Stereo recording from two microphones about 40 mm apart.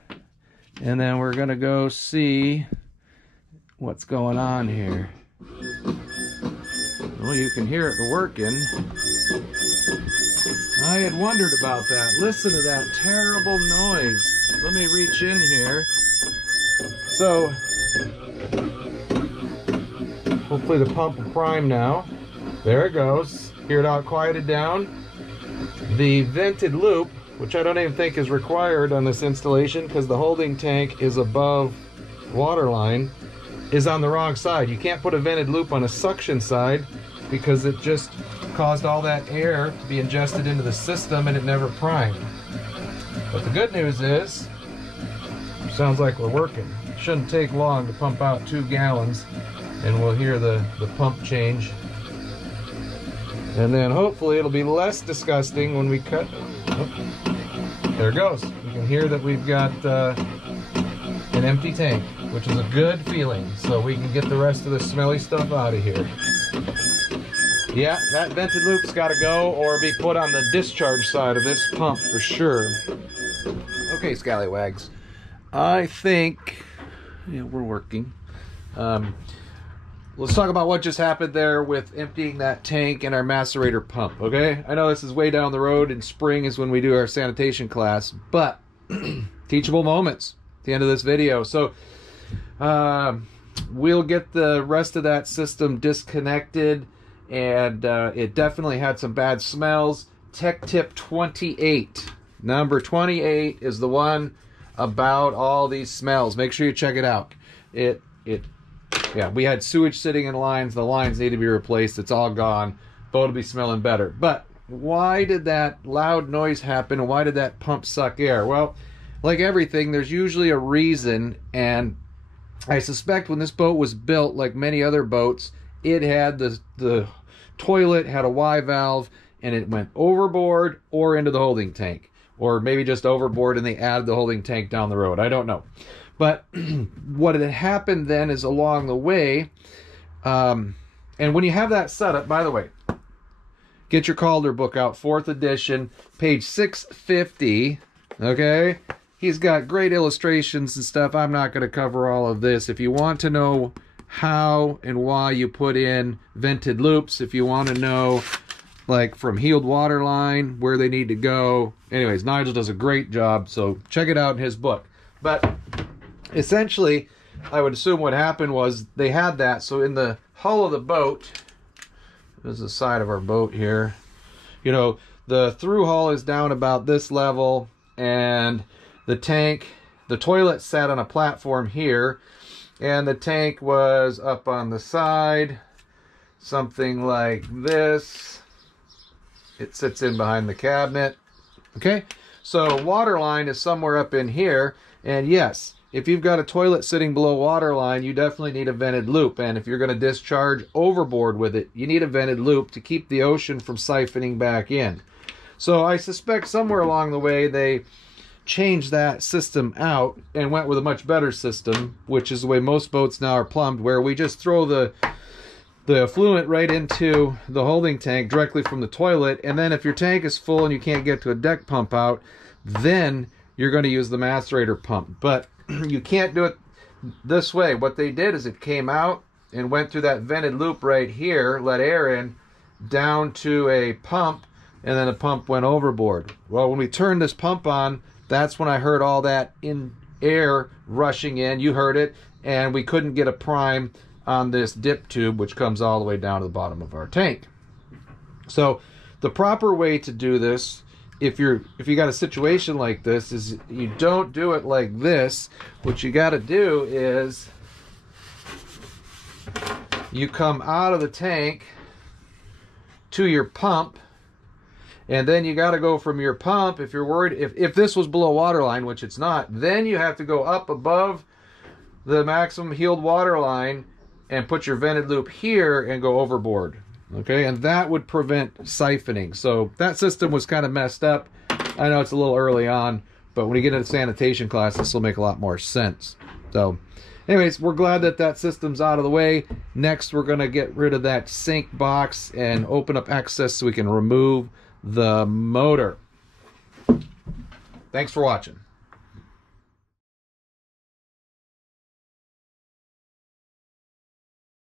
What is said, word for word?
and then we're gonna go see what's going on here. Well, you can hear it working. I had wondered about that. Listen to that terrible noise. Let me reach in here. So, hopefully the pump will prime now. There it goes. Hear it all quieted down. The vented loop, which I don't even think is required on this installation because the holding tank is above water line, is on the wrong side. You can't put a vented loop on a suction side because it just caused all that air to be ingested into the system and it never primed. But the good news is, sounds like we're working. It shouldn't take long to pump out two gallons and we'll hear the, the pump change. And then hopefully it'll be less disgusting when we cut. Oh, there it goes. You can hear that we've got uh, an empty tank, which is a good feeling, so we can get the rest of the smelly stuff out of here. Yeah, that vented loop's got to go or be put on the discharge side of this pump for sure. Okay, scallywags. I think, yeah, we're working. Um, let's talk about what just happened there with emptying that tank and our macerator pump, okay? I know this is way down the road, and spring is when we do our sanitation class, but teachable moments at the end of this video. So, um, we'll get the rest of that system disconnected, and uh, it definitely had some bad smells. Tech tip twenty-eight. Number twenty-eight is the one about all these smells. Make sure you check it out. It, it, yeah, we had sewage sitting in lines. The lines need to be replaced. It's all gone. Boat will be smelling better. But why did that loud noise happen, and why did that pump suck air? Well, like everything, there's usually a reason, and I suspect when this boat was built, like many other boats, it had the, the toilet had a Y valve, and it went overboard or into the holding tank. Or maybe just overboard and they added the holding tank down the road. I don't know. But what had happened then is along the way, um, and when you have that set up, by the way, get your Calder book out, fourth edition, page six fifty, okay? He's got great illustrations and stuff. I'm not going to cover all of this. If you want to know how and why you put in vented loops, if you want to know like from healed water line, where they need to go. Anyways, Nigel does a great job, so check it out in his book. But essentially, I would assume what happened was they had that, so in the hull of the boat, This is the side of our boat here. You know, the through hull is down about this level, and the tank, the toilet sat on a platform here, and the tank was up on the side, something like this. It sits in behind the cabinet. Okay, so water line is somewhere up in here, and yes, if you've got a toilet sitting below water line, you definitely need a vented loop, and if you're going to discharge overboard with it, you need a vented loop to keep the ocean from siphoning back in. So I suspect somewhere along the way they changed that system out and went with a much better system, which is the way most boats now are plumbed, where we just throw the the effluent right into the holding tank directly from the toilet, and then if your tank is full and you can't get to a deck pump out, then you're going to use the macerator pump. But you can't do it this way. What they did is it came out and went through that vented loop right here, let air in, down to a pump, and then the pump went overboard. Well, when we turned this pump on, that's when I heard all that in air rushing in. You heard it, and we couldn't get a prime on this dip tube, which comes all the way down to the bottom of our tank. So the proper way to do this, if you're if you got a situation like this, is you don't do it like this. What you got to do is you come out of the tank to your pump, and then you got to go from your pump, if you're worried, if, if this was below water line, which it's not, then you have to go up above the maximum healed water line and put your vented loop here and go overboard. Okay, and that would prevent siphoning. So that system was kind of messed up. I know it's a little early on, but when you get into sanitation class, this will make a lot more sense. So anyways, we're glad that that system's out of the way. Next, we're going to get rid of that sink box and open up access so we can remove the motor. Thanks for watching.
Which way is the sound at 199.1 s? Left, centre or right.
Centre.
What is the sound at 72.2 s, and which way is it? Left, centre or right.
Speech, centre.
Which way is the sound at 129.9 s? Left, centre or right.
Centre.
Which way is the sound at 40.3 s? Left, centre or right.
Centre.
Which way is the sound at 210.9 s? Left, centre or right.
Centre.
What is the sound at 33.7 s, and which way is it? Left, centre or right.
A man's voice, centre.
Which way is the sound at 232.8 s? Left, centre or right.
Centre.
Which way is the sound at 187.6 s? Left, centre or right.
Centre.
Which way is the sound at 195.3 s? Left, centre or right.
Centre.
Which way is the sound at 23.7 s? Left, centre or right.
Centre.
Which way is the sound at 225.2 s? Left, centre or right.
Centre.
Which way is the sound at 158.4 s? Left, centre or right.
Right.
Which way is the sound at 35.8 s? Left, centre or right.
Left.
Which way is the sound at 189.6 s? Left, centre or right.
Centre.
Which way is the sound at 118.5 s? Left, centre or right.
Centre.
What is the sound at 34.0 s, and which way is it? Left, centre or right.
A man's voice, centre.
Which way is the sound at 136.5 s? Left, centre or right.
Centre.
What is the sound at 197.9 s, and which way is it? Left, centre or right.
Speech, centre.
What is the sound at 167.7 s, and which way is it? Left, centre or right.
Speech, centre.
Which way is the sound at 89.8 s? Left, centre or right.
Centre.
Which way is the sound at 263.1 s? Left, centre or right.
Centre.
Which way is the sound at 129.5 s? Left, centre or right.
Centre.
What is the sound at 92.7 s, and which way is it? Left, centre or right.
Speech, centre.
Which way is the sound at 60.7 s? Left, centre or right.
Right.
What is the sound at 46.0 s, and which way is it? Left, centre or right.
Speech, centre.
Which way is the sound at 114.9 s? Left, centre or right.
Centre.